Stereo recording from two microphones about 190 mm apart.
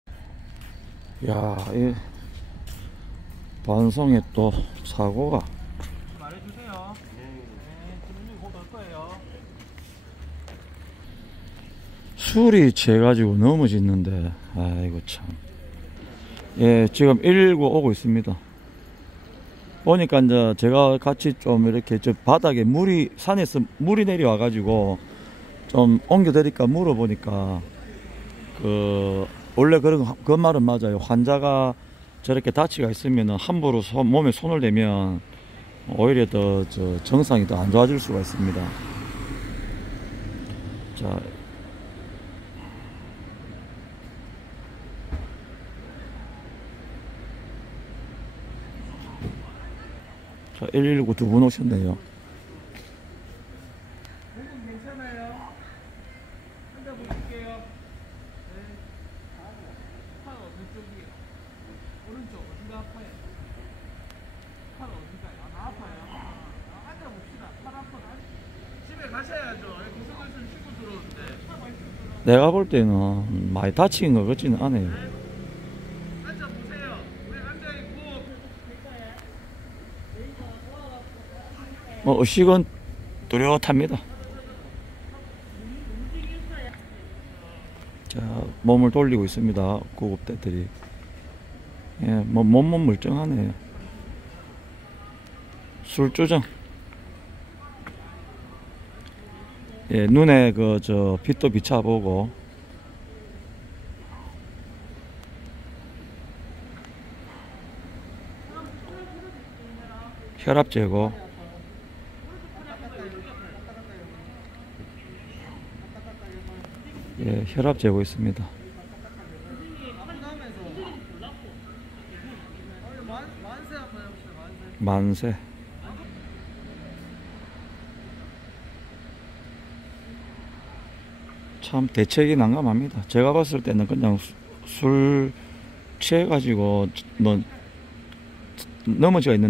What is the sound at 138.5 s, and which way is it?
Speech, 5° left (ahead or behind).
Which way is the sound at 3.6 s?
20° right (ahead or behind).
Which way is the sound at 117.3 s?
5° right (ahead or behind).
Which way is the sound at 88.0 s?
10° right (ahead or behind).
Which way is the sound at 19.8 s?
10° right (ahead or behind).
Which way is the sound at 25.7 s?
25° right (ahead or behind).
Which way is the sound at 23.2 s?
10° right (ahead or behind).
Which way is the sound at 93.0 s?
10° right (ahead or behind).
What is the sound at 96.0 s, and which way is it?
Speech, 5° right (ahead or behind).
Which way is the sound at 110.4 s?
Centre (ahead or behind).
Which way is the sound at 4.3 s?
35° right (ahead or behind).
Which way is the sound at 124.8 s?
Centre (ahead or behind).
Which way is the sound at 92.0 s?
10° right (ahead or behind).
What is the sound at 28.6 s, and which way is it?
Speech, centre (ahead or behind).